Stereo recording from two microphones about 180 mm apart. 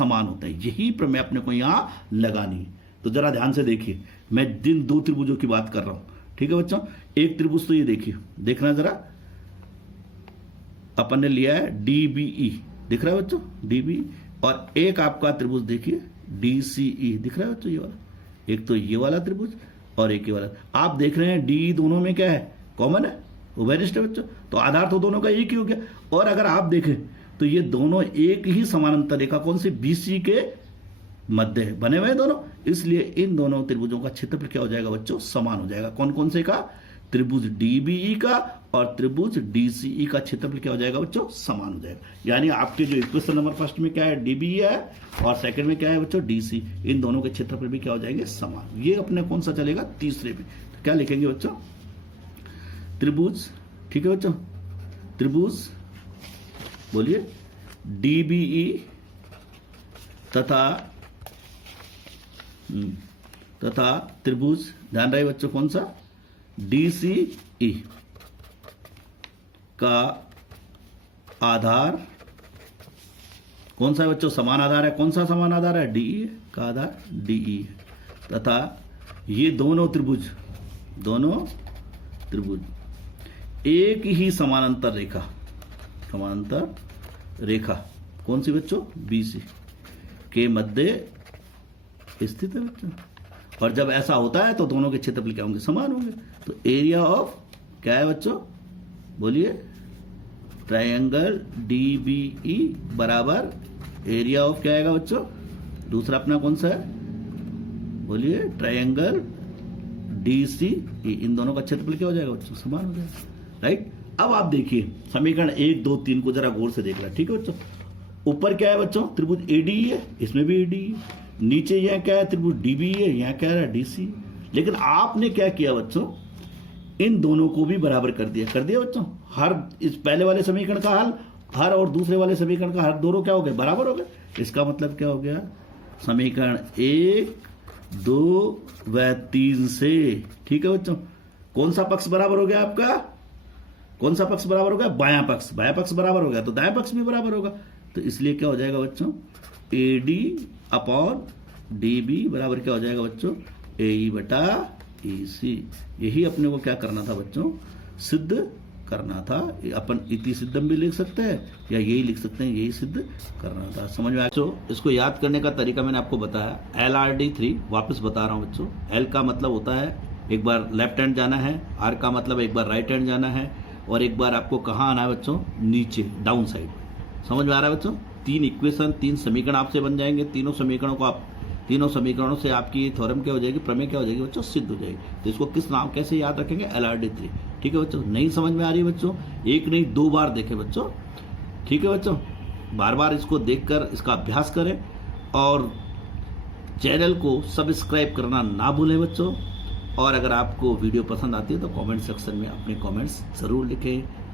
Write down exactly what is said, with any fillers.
समान होता है। यही प्रमेय अपने को यहां लगानी है। तो जरा ध्यान से देखिए, मैं जिन दो त्रिभुजों की बात कर रहा हूं, ठीक है बच्चों। एक त्रिभुज तो ये देखिए, देखना जरा, अपन ने लिया है डी बी ई, दिख रहा है बच्चों, डी बी। और एक आपका त्रिभुज देखिए डी सी ई, दिख रहा है बच्चों ये वाला। एक तो ये वाला त्रिभुज और एक ये वाला। आप देख रहे हैं डी दोनों में क्या है, कॉमन है, उभयनिष्ठ है बच्चों। तो आधार तो दोनों का एक ही हो गया। और अगर आप देखें तो ये दोनों एक ही समानांतर रेखा कौन सी, बीसी के मध्य है, बने हुए हैं दोनों। इसलिए इन दोनों त्रिभुजों का क्षेत्रफल क्या हो जाएगा बच्चों, समान हो जाएगा। कौन कौन से का, त्रिभुज डीबीई का और त्रिभुज डीसीई का क्षेत्रफल क्या हो जाएगा बच्चों, समान हो जाएगा। यानी आपके जो इक्वेशन नंबर फर्स्ट में क्या है, डीबीई है, और सेकंड में क्या है बच्चों, डीसी। इन दोनों के क्षेत्रफल भी क्या हो जाएंगे, समान। ये अपने कौन सा चलेगा, तीसरे में। तो क्या लिखेंगे बच्चों, त्रिभुज, ठीक है बच्चों, त्रिभुज बोलिए डीबीई तथा तथा त्रिभुज, ध्यान रहे बच्चों कौन सा, डीसीई का आधार कौन सा है बच्चों, समान आधार है। कौन सा समान आधार है, डीई का आधार डीई है। तथा ये दोनों त्रिभुज दोनों त्रिभुज एक ही समानांतर रेखा समानांतर रेखा कौन सी बच्चों, बीसी के मध्य स्थित है बच्चों। और जब ऐसा होता है तो दोनों के क्षेत्रफल क्या होंगे, समान होंगे। तो एरिया ऑफ क्या है बच्चों, बोलिए, ट्रायंगल डीबीई बराबर एरिया ऑफ क्या आएगा बच्चों, दूसरा अपना कौन सा है, बोलिए, ट्रायंगल डीसीई। इन दोनों का क्षेत्रफल क्या हो जाएगा बच्चों, समान हो जाएगा, राइट। अब आप देखिए समीकरण एक दो तीन को जरा गौर से देख रहा है, ठीक है बच्चों। ऊपर क्या है बच्चों, त्रिभुज एडी है, इसमें भी एडी है। नीचे यह क्या है, त्रिभुज डीबी है, यहां क्या है, डीसी। लेकिन आपने क्या किया बच्चों, इन दोनों को भी बराबर कर दिया कर दिया बच्चों। हर इस पहले वाले समीकरण का हल हर और दूसरे वाले समीकरण का हर, दोनों क्या हो गए, बराबर हो गए। इसका मतलब क्या हो गया, समीकरण एक दो व तीन से, ठीक है बच्चों, कौन सा पक्ष बराबर हो गया आपका, कौन सा पक्ष बराबर हो गया, बायां पक्ष। बायां पक्ष बराबर हो गया तो दायां पक्ष भी बराबर होगा। तो इसलिए क्या हो जाएगा बच्चों, A D upon D B बराबर क्या हो जाएगा बच्चों, ए ई बटा ई सी। यही अपने को क्या करना था बच्चों, सिद्ध करना था। अपन इति सिद्धम भी लिख सकते हैं या यही लिख सकते हैं, यही सिद्ध करना था। समझ में आया बच्चों। इसको याद करने का तरीका मैंने आपको बताया। एल आर डी थ्री वापस बता रहा हूं बच्चों। एल का मतलब होता है एक बार लेफ्ट हैंड जाना है, आर का मतलब एक बार राइट हैंड जाना है, और एक बार आपको कहाँ आना है बच्चों, नीचे डाउन साइड। समझ में आ रहा है बच्चों। तीन इक्वेशन, तीन समीकरण आपसे बन जाएंगे। तीनों समीकरणों को आप तीनों समीकरणों से आपकी थ्योरम क्या हो जाएगी, प्रमेय क्या हो जाएगी बच्चों, सिद्ध हो जाएगी। तो इसको किस नाम कैसे याद रखेंगे, एल आर डी थ्री, ठीक है बच्चों। नहीं समझ में आ रही है बच्चों, एक नहीं दो बार देखें बच्चों, ठीक है बच्चों। बार बार इसको देखकर इसका अभ्यास करें और चैनल को सब्सक्राइब करना ना भूलें बच्चों। और अगर आपको वीडियो पसंद आती है तो कमेंट सेक्शन में अपने कमेंट्स जरूर लिखें।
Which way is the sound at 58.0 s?
65° right (ahead or behind).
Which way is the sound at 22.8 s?
65° right (ahead or behind).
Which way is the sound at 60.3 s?
65° right (ahead or behind).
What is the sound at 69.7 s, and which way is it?
Speech, 60° right (ahead or behind).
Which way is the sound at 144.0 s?
60° right (ahead or behind).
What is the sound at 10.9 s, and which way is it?
A man's voice, 60° right (ahead or behind).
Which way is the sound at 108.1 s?
60° right (ahead or behind).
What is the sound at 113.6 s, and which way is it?
Speech, 55° right (ahead or behind).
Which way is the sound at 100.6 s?
60° right (ahead or behind).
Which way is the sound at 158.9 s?
55° right (ahead or behind).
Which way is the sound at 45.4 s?
50° right (ahead or behind).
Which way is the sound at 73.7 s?
60° right (ahead or behind).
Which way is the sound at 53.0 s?
65° right (ahead or behind).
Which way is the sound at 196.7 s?
30° right (ahead or behind).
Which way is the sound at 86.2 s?
60° right (ahead or behind).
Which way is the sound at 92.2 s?
60° right (ahead or behind).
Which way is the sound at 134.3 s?
55° right (ahead or behind).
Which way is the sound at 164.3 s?
30° right (ahead or behind).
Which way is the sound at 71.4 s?
60° right (ahead or behind).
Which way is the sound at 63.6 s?
60° right (ahead or behind).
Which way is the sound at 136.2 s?
60° right (ahead or behind).